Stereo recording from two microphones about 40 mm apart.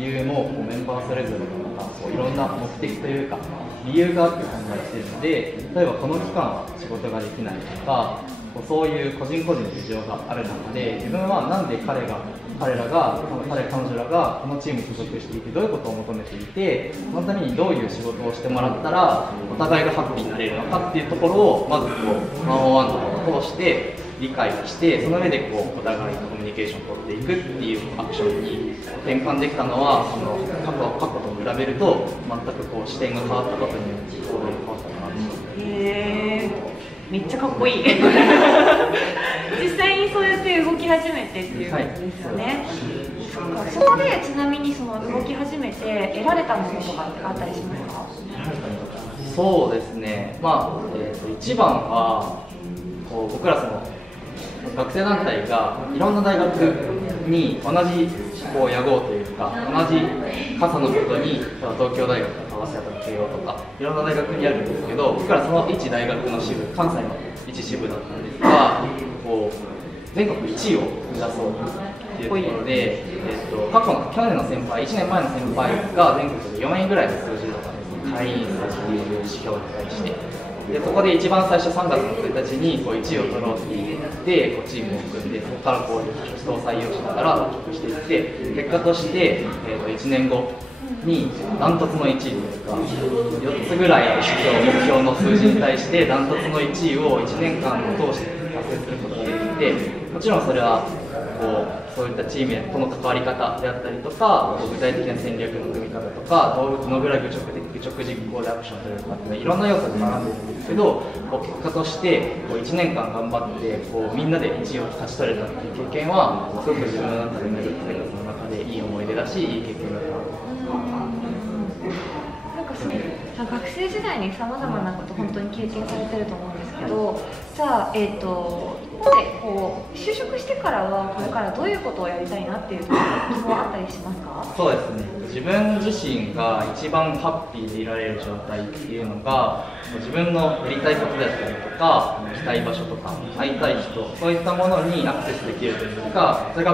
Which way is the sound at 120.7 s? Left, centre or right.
Centre.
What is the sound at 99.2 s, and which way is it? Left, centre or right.
A man's voice, centre.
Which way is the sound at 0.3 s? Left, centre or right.
Centre.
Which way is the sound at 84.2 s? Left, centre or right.
Centre.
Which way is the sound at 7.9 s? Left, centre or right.
Left.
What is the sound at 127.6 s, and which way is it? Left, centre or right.
A woman's voice, centre.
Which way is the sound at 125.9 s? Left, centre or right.
Centre.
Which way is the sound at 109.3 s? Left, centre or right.
Centre.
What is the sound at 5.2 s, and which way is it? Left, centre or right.
Speech, left.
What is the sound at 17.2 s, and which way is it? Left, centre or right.
A man's voice, centre.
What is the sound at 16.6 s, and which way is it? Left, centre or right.
Speech, left.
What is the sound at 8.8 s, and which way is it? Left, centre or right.
A man's voice, centre.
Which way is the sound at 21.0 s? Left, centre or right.
Centre.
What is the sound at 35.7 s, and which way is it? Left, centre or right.
Chant, centre.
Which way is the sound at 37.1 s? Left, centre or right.
Centre.